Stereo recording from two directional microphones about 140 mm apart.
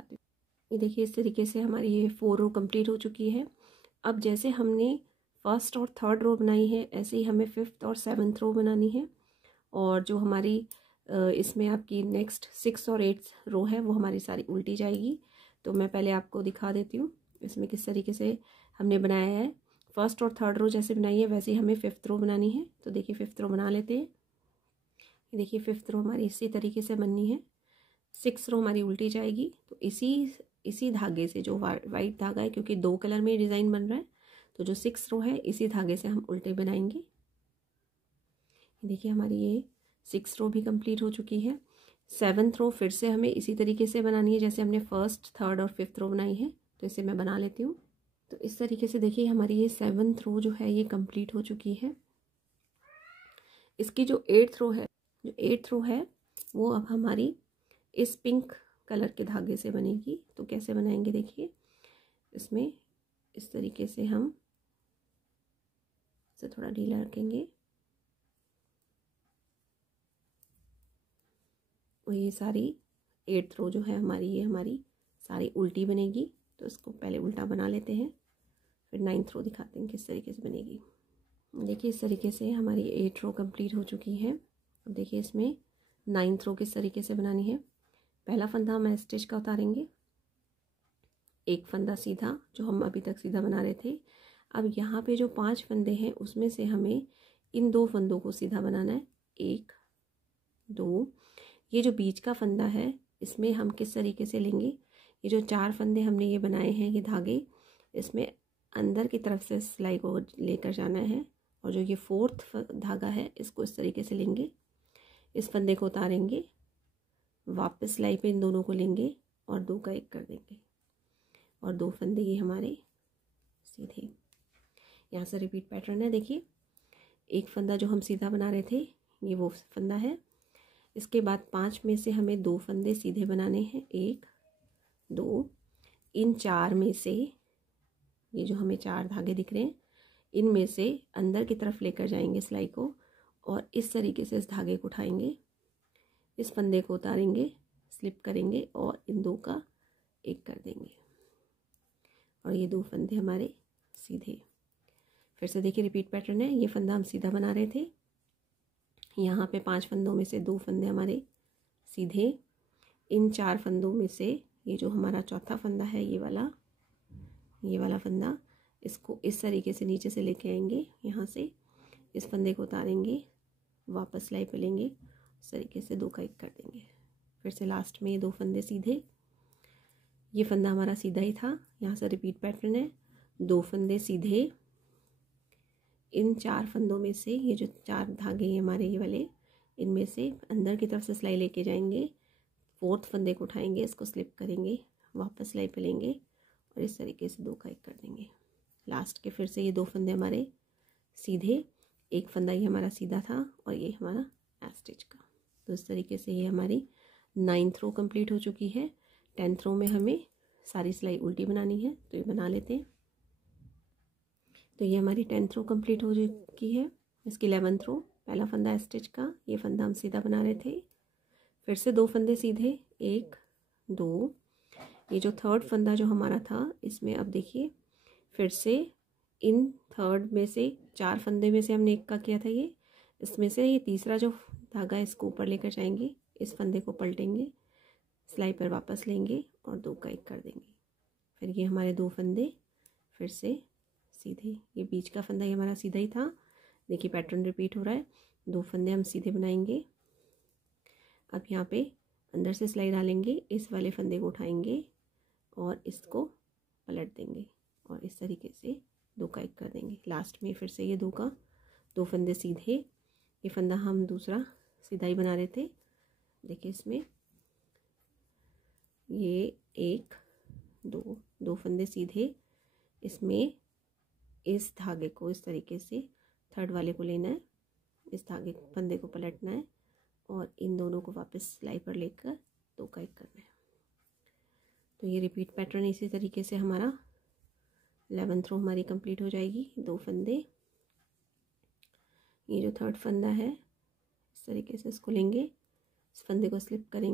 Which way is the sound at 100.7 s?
40° right (ahead or behind).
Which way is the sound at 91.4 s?
40° right (ahead or behind).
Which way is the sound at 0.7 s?
35° right (ahead or behind).